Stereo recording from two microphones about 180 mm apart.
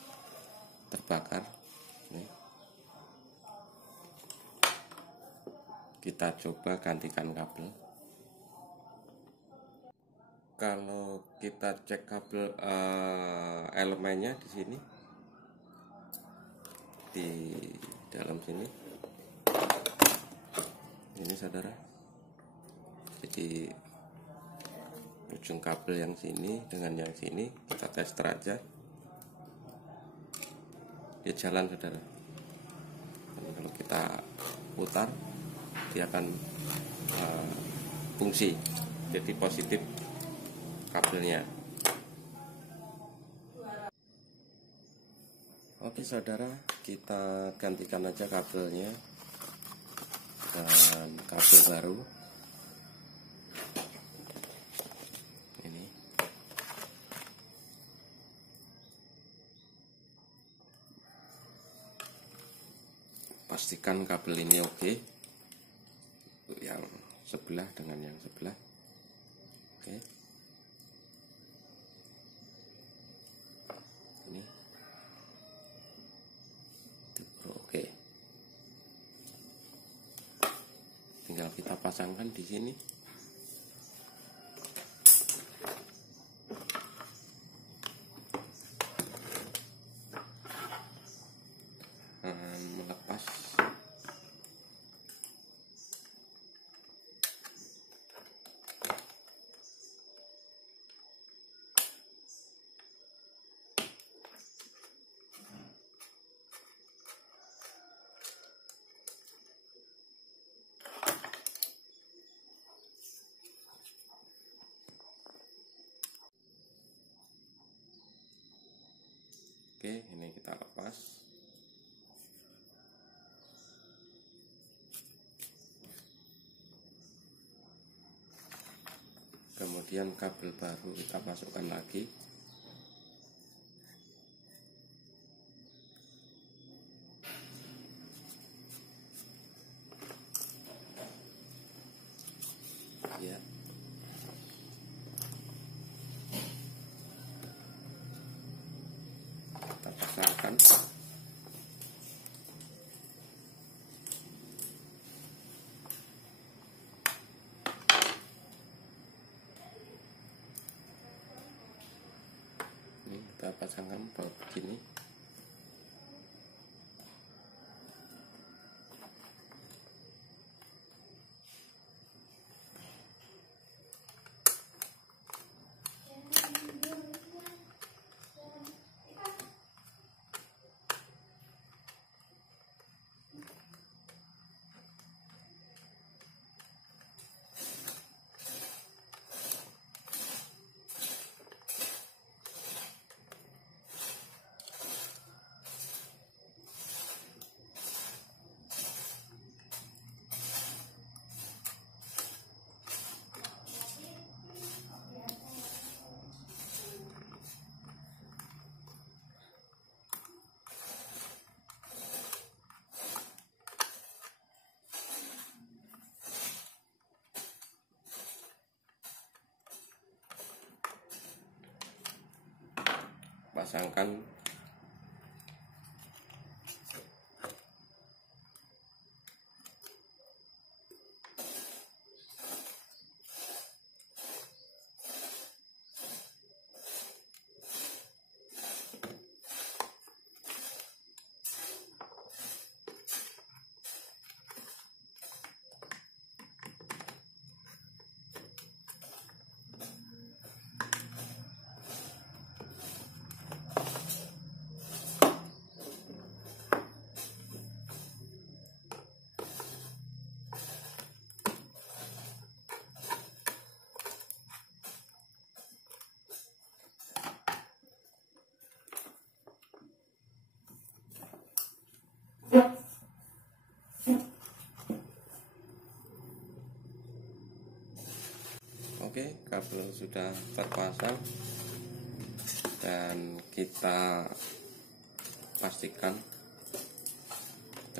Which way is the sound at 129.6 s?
55° right (ahead or behind).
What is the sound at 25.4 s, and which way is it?
Speech, 65° right (ahead or behind).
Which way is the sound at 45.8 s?
50° right (ahead or behind).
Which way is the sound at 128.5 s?
10° right (ahead or behind).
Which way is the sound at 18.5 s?
60° right (ahead or behind).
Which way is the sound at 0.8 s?
60° right (ahead or behind).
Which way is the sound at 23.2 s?
60° right (ahead or behind).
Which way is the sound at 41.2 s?
60° right (ahead or behind).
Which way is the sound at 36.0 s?
60° right (ahead or behind).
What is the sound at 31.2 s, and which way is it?
Speech, 60° right (ahead or behind).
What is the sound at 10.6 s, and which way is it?
Speech, 55° right (ahead or behind).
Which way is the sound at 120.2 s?
60° right (ahead or behind).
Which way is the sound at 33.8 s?
60° right (ahead or behind).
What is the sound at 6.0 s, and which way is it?
Speech, 55° right (ahead or behind).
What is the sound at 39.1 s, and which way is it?
Speech, 55° right (ahead or behind).